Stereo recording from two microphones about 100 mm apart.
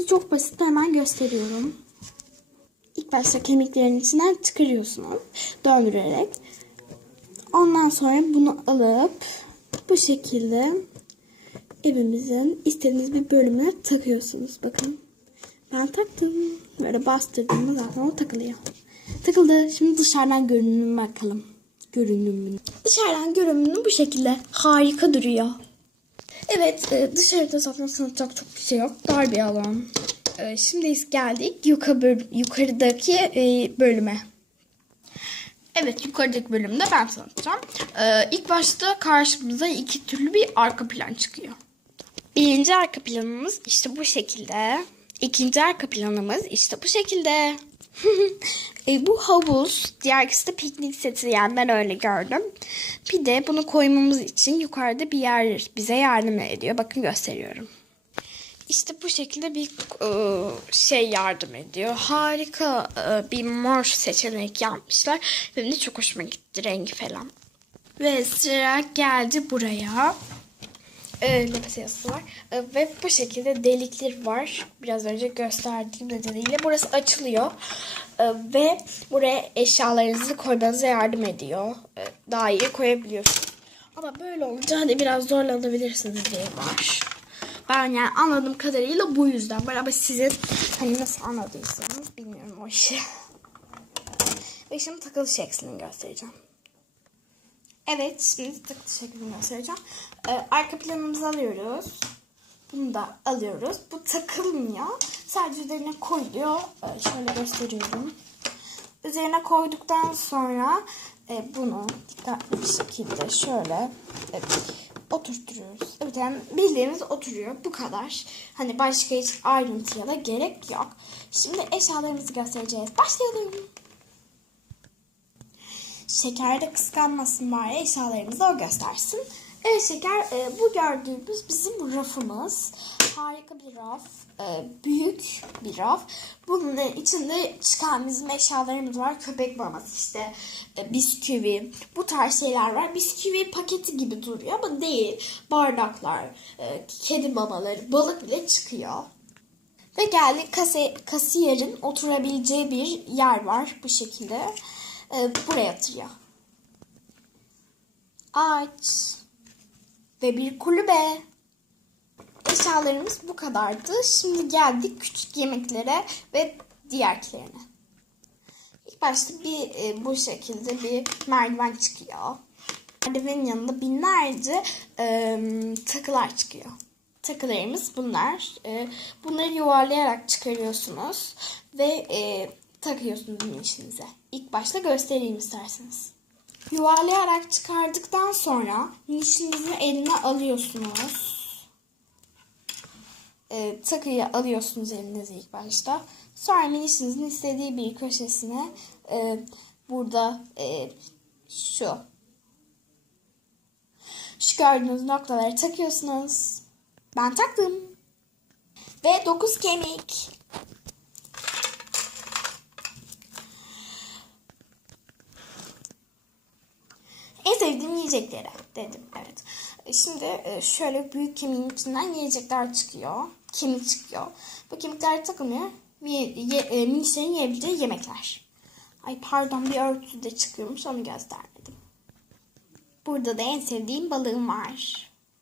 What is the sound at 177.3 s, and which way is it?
A woman's voice, 40° left (ahead or behind).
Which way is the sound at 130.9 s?
30° left (ahead or behind).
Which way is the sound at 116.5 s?
25° right (ahead or behind).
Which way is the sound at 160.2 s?
45° left (ahead or behind).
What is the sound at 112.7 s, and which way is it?
Speech, 45° right (ahead or behind).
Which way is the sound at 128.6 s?
90° left.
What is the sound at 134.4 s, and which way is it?
A woman's voice, 55° left (ahead or behind).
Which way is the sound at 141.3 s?
20° left (ahead or behind).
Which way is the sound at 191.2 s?
90° left.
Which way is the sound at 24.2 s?
90° left.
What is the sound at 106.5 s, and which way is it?
Speech, 70° right (ahead or behind).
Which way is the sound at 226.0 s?
50° left (ahead or behind).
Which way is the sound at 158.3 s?
50° left (ahead or behind).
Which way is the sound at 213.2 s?
70° left (ahead or behind).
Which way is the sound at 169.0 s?
35° left (ahead or behind).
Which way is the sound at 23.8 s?
90° left.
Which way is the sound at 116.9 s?
5° right (ahead or behind).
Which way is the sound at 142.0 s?
30° left (ahead or behind).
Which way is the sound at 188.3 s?
90° left.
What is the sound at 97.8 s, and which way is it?
A woman's voice, 10° left (ahead or behind).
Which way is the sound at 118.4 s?
30° left (ahead or behind).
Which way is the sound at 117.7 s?
Centre (ahead or behind).